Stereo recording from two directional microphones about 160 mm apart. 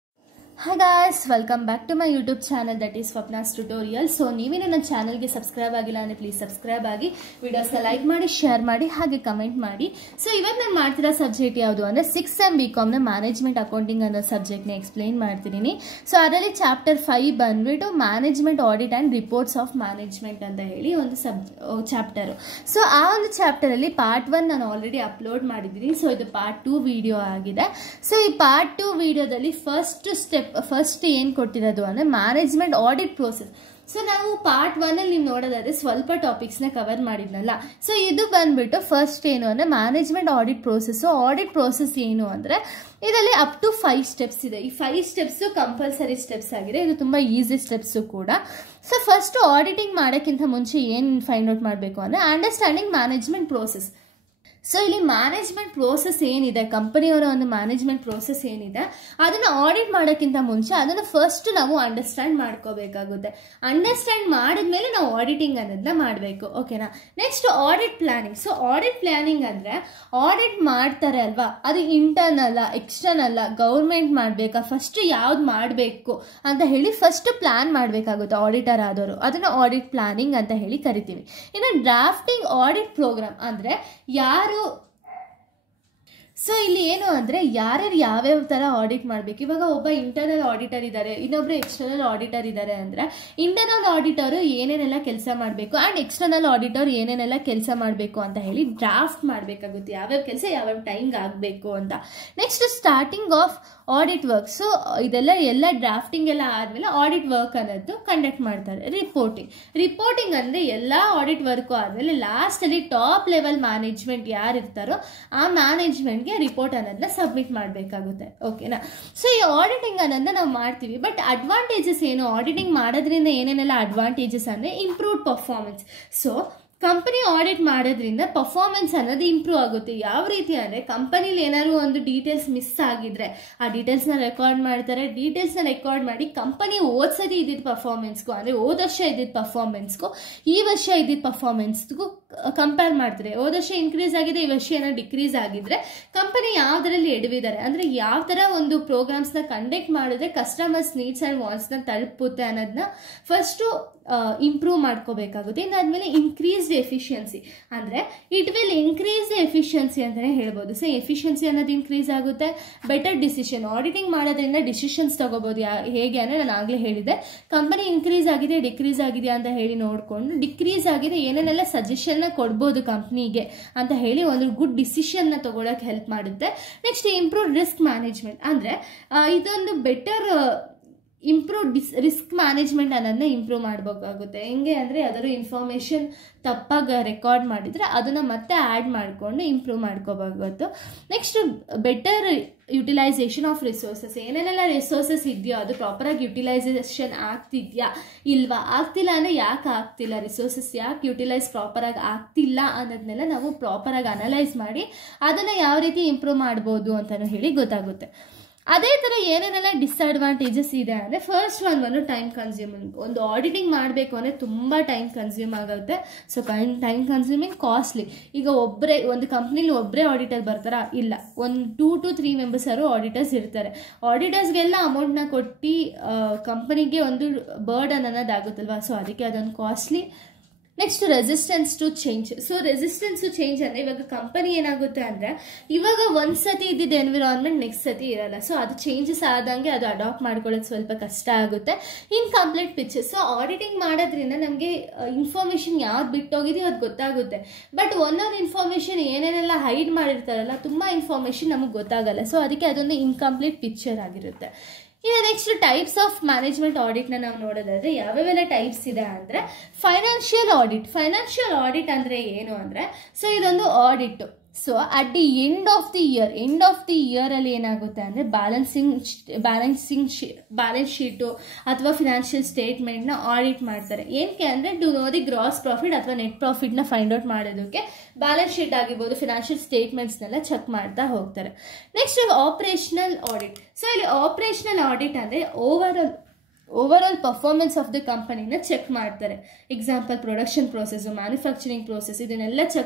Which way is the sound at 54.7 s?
30° right (ahead or behind).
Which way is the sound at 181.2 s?
40° right (ahead or behind).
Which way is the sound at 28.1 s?
20° right (ahead or behind).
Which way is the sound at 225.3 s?
40° right (ahead or behind).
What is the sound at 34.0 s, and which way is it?
A woman's voice, 40° right (ahead or behind).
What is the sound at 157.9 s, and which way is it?
A woman's voice, 45° right (ahead or behind).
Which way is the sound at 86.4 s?
30° right (ahead or behind).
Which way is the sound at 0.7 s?
25° right (ahead or behind).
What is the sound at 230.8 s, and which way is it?
A woman's voice, 30° right (ahead or behind).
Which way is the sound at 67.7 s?
45° right (ahead or behind).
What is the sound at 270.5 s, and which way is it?
A woman's voice, 40° right (ahead or behind).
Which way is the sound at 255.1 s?
40° right (ahead or behind).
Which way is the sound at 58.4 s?
40° right (ahead or behind).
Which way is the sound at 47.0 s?
25° right (ahead or behind).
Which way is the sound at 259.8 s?
30° right (ahead or behind).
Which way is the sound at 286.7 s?
25° right (ahead or behind).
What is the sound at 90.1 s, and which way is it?
A woman's voice, 30° right (ahead or behind).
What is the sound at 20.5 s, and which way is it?
A woman's voice, 40° right (ahead or behind).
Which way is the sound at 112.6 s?
40° right (ahead or behind).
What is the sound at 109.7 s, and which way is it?
A woman's voice, 45° right (ahead or behind).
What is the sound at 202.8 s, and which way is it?
A woman's voice, 35° right (ahead or behind).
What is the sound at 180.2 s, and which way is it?
Hiccup, 45° right (ahead or behind).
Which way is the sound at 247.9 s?
35° right (ahead or behind).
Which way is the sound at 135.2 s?
40° right (ahead or behind).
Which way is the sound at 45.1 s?
50° right (ahead or behind).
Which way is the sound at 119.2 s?
30° right (ahead or behind).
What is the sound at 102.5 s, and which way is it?
A woman's voice, 20° right (ahead or behind).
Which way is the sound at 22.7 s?
20° right (ahead or behind).